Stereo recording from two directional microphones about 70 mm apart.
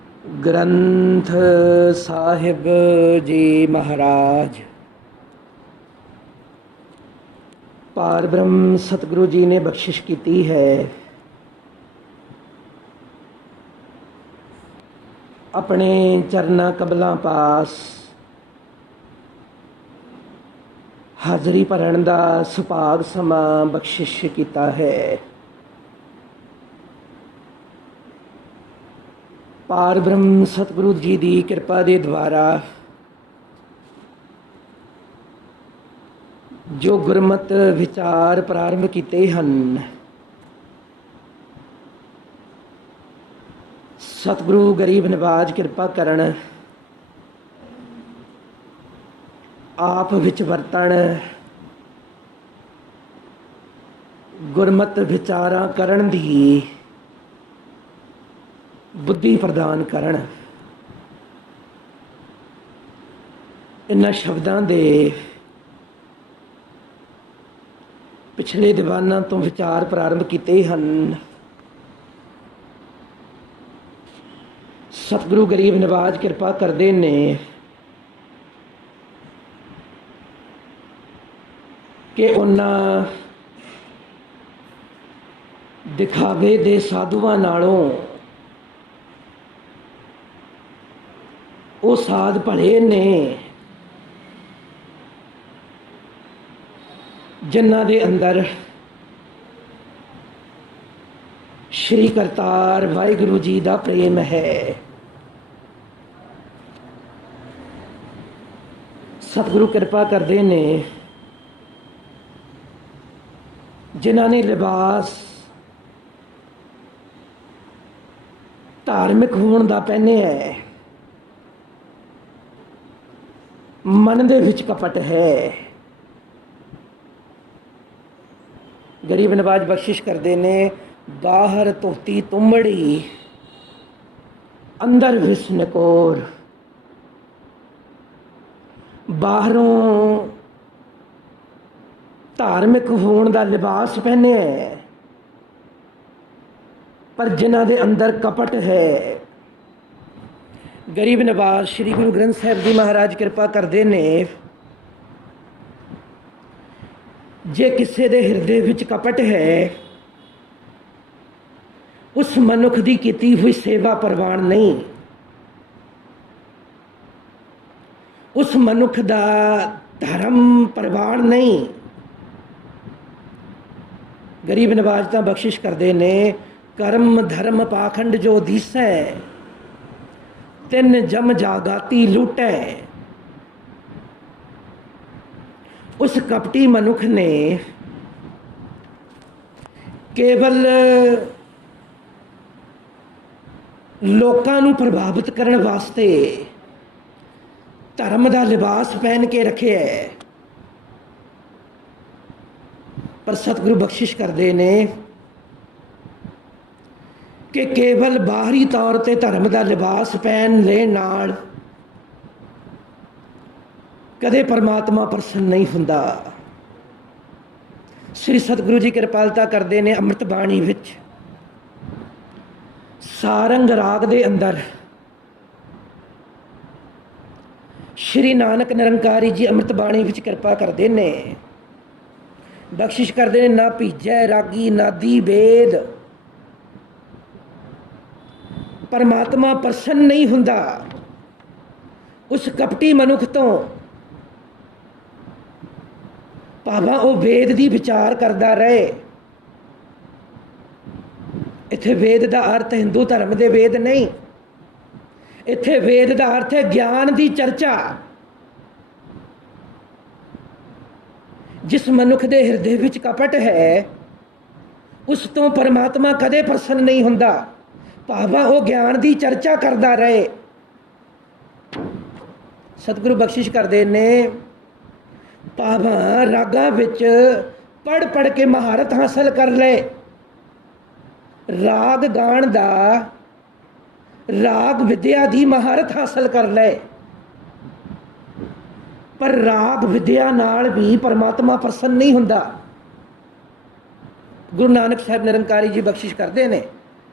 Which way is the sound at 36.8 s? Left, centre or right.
Right.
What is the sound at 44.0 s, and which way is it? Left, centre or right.
Speech, right.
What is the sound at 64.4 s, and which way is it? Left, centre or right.
Speech, right.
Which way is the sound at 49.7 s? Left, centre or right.
Right.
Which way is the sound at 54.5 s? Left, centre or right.
Right.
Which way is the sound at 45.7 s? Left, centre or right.
Right.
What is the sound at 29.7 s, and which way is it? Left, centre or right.
Speech, right.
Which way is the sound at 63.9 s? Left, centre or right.
Right.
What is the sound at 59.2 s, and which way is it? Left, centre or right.
Speech, right.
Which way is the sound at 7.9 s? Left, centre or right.
Right.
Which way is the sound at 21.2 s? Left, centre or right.
Right.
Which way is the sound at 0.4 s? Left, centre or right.
Right.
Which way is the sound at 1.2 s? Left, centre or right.
Right.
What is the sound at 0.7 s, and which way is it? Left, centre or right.
Speech, right.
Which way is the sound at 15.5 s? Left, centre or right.
Right.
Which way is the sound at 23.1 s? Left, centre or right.
Right.